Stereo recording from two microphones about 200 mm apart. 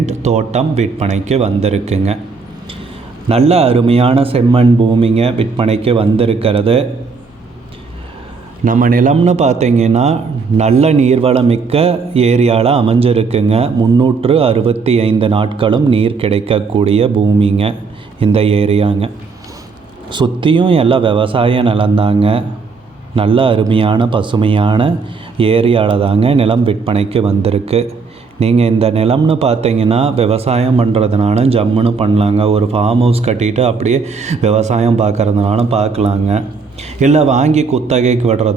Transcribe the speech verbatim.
தோட்டம் விற்பனைக்கு வந்திருக்குங்க. நல்ல அருமையான செம்மண் பூமிங்க விற்பனைக்கு வந்திருக்கிறது. நம்ம நிலம்னு பார்த்தீங்கன்னா நல்ல நீர்வளம் மிக்க ஏரியாவில் அமைஞ்சிருக்குங்க. முந்நூற்று அறுபத்தி ஐந்து நாட்களும் நீர் கிடைக்கக்கூடிய பூமிங்க இந்த ஏரியாங்க. சுற்றியும் எல்லாம் விவசாய நிலந்தாங்க. நல்ல அருமையான பசுமையான ஏரியாவில் தாங்க நிலம் விற்பனைக்கு வந்திருக்கு. நீங்கள் இந்த நிலம்னு பார்த்தீங்கன்னா விவசாயம் பண்ணுறதுனால ஜம்முன்னு பண்ணலாங்க. ஒரு ஃபார்ம் ஹவுஸ் கட்டிட்டு அப்படியே விவசாயம் பார்க்குறதுனால பார்க்கலாங்க. இல்லை வாங்கி குத்தகைக்கு விடுறது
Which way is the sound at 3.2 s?
30° right (ahead or behind).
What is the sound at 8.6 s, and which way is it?
A man's voice, 45° right (ahead or behind).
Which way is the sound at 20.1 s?
25° right (ahead or behind).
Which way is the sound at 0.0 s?
35° right (ahead or behind).